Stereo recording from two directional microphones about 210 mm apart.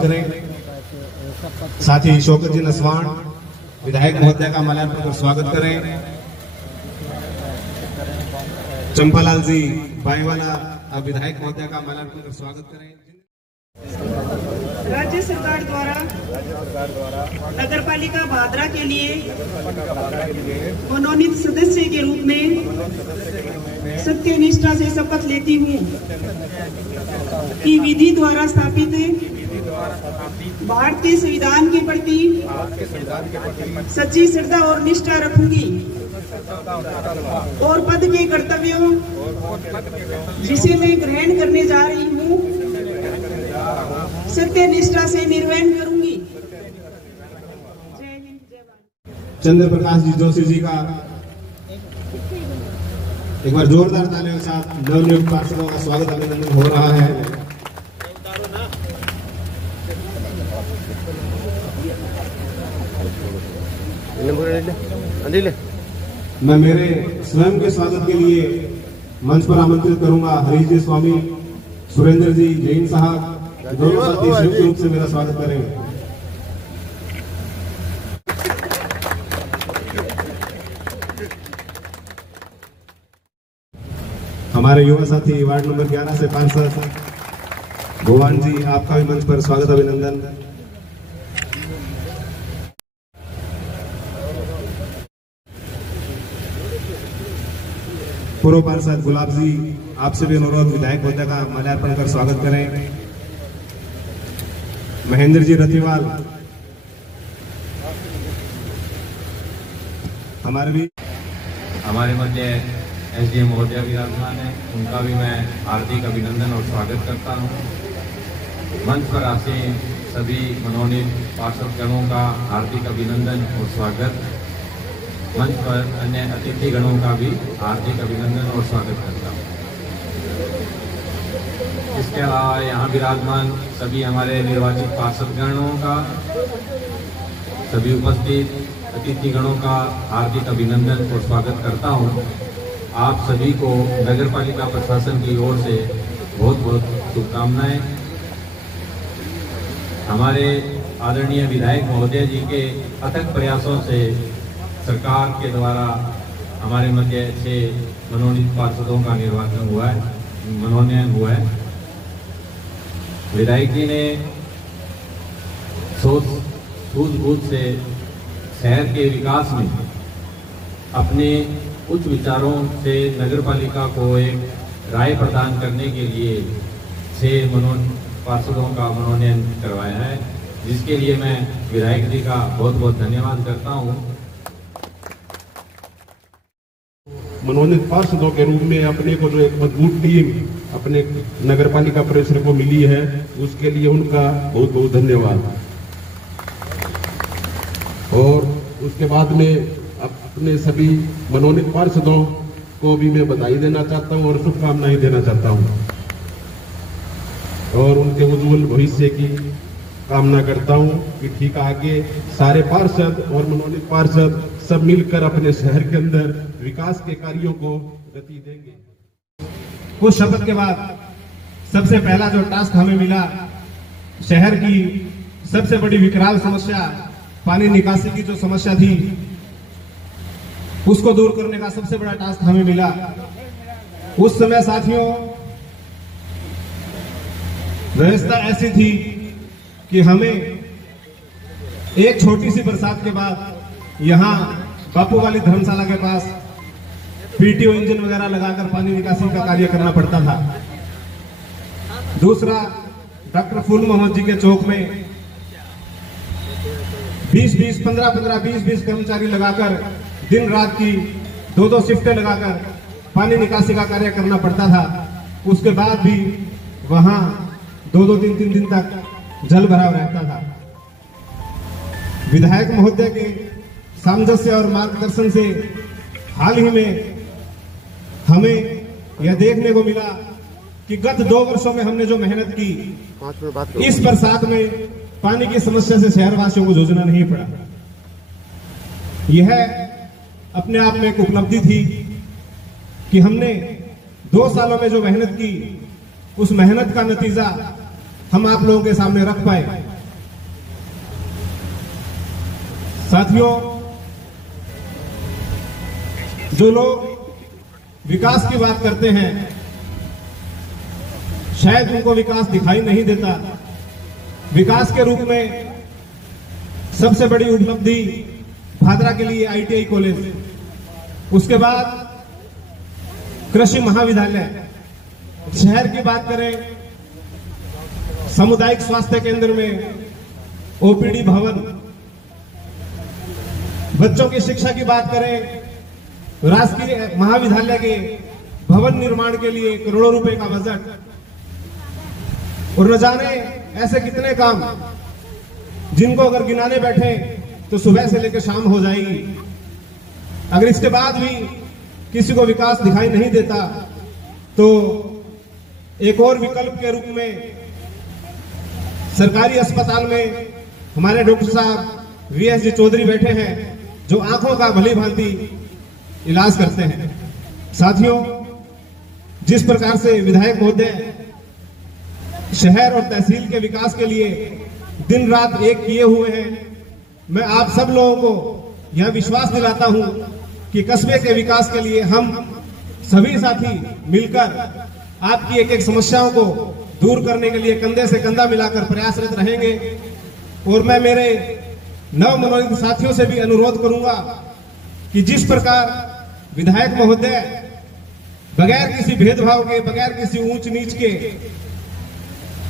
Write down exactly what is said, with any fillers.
साथी शौकत जी नसवान विधायक महोदय का माल्यार्पण स्वागत करें। चंपालाल जी बाईवाला विधायक महोदय का माल्यार्पण स्वागत करें। राज्य सरकार द्वारा नगर पालिका भादरा के लिए मनोनीत सदस्य के रूप में सत्य निष्ठा से शपथ लेती हूँ कि विधि द्वारा स्थापित भारतीय संविधान के प्रति सच्ची श्रद्धा और निष्ठा रखूंगी और पद के कर्तव्यों जिसे मैं ग्रहण करने जा रही हूँ सत्य निष्ठा से निर्वहन करूंगी। चंद्र प्रकाश जी जोशी जी का एक बार जोरदार तालियों के साथ नवनियुक्त पार्षदों का स्वागत अभिनंदन हो रहा है। मैं मेरे स्वयं के स्वागत के लिए मंच पर आमंत्रित करूंगा हरीश जी स्वामी, सुरेंद्र जी, जैन साहब, दोनों साथी संयुक्त रूप से मेरा स्वागत करेंगे। हमारे युवा साथी वार्ड नंबर ग्यारह से पार्षद भगवान जी, आपका भी मंच पर स्वागत अभिनंदन। पूर्व पार्षद गुलाब जी, आपसे भी अनुरोध विधायक महोदय का माल्यार्पण कर स्वागत करें। महेंद्र जी रतिवाल हमारे भी हमारे मध्य एसडीएम महोदय विराजमान है, उनका भी मैं हार्दिक अभिनंदन और स्वागत करता हूं। मंच पर आसीन सभी मनोनीत पार्षदगणों का हार्दिक अभिनंदन और स्वागत। मंच पर अन्य अतिथि गणों का भी हार्दिक अभिनंदन और स्वागत करता हूँ। इसके अलावा यहाँ विराजमान सभी हमारे निर्वाचित पार्षदगणों का, सभी उपस्थित अतिथि गणों का हार्दिक अभिनंदन और स्वागत करता हूँ। आप सभी को नगर पालिका प्रशासन की ओर से बहुत बहुत शुभकामनाएं। हमारे आदरणीय विधायक महोदय जी के अथक प्रयासों से सरकार के द्वारा हमारे मध्य छह मनोनीत पार्षदों का निर्वाचन हुआ है, मनोनयन हुआ है। विधायक जी ने सोच सूझबूझ से शहर के विकास में अपने उच्च विचारों से नगर पालिका को एक राय प्रदान करने के लिए छह मनो पार्षदों का मनोनयन करवाया है, जिसके लिए मैं विधायक जी का बहुत बहुत धन्यवाद करता हूँ। मनोनीत पार्षदों के रूप में अपने को जो एक मजबूत टीम अपने नगर पालिका परिसर को मिली है, उसके लिए उनका बहुत बहुत धन्यवाद। और उसके बाद में अपने सभी मनोनीत पार्षदों को भी मैं बधाई देना चाहता हूं और शुभकामनाएं देना चाहता हूं और उनके उज्जवल भविष्य की कामना करता हूं कि ठीक आगे सारे पार्षद और मनोनीत पार्षद सब मिलकर अपने शहर के अंदर विकास के कार्यों को गति देंगे। उस शपथ के बाद सबसे पहला जो टास्क हमें मिला, शहर की सबसे बड़ी विकराल समस्या पानी निकासी की जो समस्या थी उसको दूर करने का सबसे बड़ा टास्क हमें मिला। उस समय साथियों व्यवस्था ऐसी थी कि हमें एक छोटी सी बरसात के बाद यहाँ बापू वाली धर्मशाला के पास पीटीओ इंजन वगैरह लगाकर पानी निकासी का कार्य करना पड़ता था। दूसरा, डॉक्टर फूल मोहम्मद जी के चौक में बीस बीस पंद्रह पंद्रह बीस बीस कर्मचारी लगाकर दिन रात की दो दो शिफ्टें लगाकर पानी निकासी का कार्य करना पड़ता था। उसके बाद भी वहां दो दो तीन तीन दिन तक जल भराव रहता था। विधायक महोदय के सामंजस्य और मार्गदर्शन से हाल ही में हमें यह देखने को मिला कि गत दो वर्षों में हमने जो मेहनत की, इस बरसात में पानी की समस्या से शहरवासियों को जूझना नहीं पड़ा। यह अपने आप में एक उपलब्धि थी कि हमने दो सालों में जो मेहनत की, उस मेहनत का नतीजा हम आप लोगों के सामने रख पाए। साथियों, जो लोग विकास की बात करते हैं, शायद उनको विकास दिखाई नहीं देता। विकास के रूप में सबसे बड़ी उपलब्धि भादरा के लिए आईटीआई कॉलेज, उसके बाद कृषि महाविद्यालय। शहर की बात करें, सामुदायिक स्वास्थ्य केंद्र में ओपीडी भवन। बच्चों की शिक्षा की बात करें, राजकीय महाविद्यालय के भवन निर्माण के लिए करोड़ों रुपए का बजट, और न जाने ऐसे कितने काम जिनको अगर गिनाने बैठे तो सुबह से लेकर शाम हो जाएगी। अगर इसके बाद भी किसी को विकास दिखाई नहीं देता तो एक और विकल्प के रूप में सरकारी अस्पताल में हमारे डॉक्टर साहब वी एस जी चौधरी बैठे हैं, जो आंखों का भली भांति इलाज करते हैं। साथियों, जिस प्रकार से विधायक महोदय शहर और तहसील के विकास के लिए दिन रात एक किए हुए हैं, मैं आप सब लोगों को यह विश्वास दिलाता हूं कि कस्बे के विकास के लिए हम सभी साथी मिलकर आपकी एक एक समस्याओं को दूर करने के लिए कंधे से कंधा मिलाकर प्रयासरत रहेंगे। और मैं मेरे नव मनोनीत साथियों से भी अनुरोध करूंगा कि जिस प्रकार विधायक महोदय बगैर किसी भेदभाव के, बगैर किसी ऊंच नीच के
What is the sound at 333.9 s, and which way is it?
A man's voice, 55° right (ahead or behind).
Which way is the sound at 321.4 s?
55° right (ahead or behind).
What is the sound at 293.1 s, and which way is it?
A man's voice, 50° right (ahead or behind).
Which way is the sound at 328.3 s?
55° right (ahead or behind).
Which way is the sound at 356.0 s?
50° right (ahead or behind).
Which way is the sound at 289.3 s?
55° right (ahead or behind).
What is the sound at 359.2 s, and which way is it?
A man's voice, 50° right (ahead or behind).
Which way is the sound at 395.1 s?
50° right (ahead or behind).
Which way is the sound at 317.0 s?
55° right (ahead or behind).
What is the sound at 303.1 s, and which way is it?
A man's voice, 55° right (ahead or behind).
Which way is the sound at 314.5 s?
55° right (ahead or behind).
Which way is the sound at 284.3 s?
55° right (ahead or behind).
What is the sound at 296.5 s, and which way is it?
A man's voice, 50° right (ahead or behind).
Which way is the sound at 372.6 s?
50° right (ahead or behind).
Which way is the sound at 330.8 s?
55° right (ahead or behind).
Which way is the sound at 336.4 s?
55° right (ahead or behind).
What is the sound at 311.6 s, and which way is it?
A man's voice, 55° right (ahead or behind).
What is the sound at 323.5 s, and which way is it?
A man's voice, 50° right (ahead or behind).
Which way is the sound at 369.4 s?
50° right (ahead or behind).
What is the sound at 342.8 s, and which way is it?
A man's voice, 55° right (ahead or behind).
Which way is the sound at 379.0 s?
50° right (ahead or behind).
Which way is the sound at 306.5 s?
50° right (ahead or behind).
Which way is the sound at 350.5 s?
50° right (ahead or behind).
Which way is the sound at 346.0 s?
50° right (ahead or behind).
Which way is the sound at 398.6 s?
50° right (ahead or behind).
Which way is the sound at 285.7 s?
50° right (ahead or behind).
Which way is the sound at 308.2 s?
50° right (ahead or behind).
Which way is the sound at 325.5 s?
50° right (ahead or behind).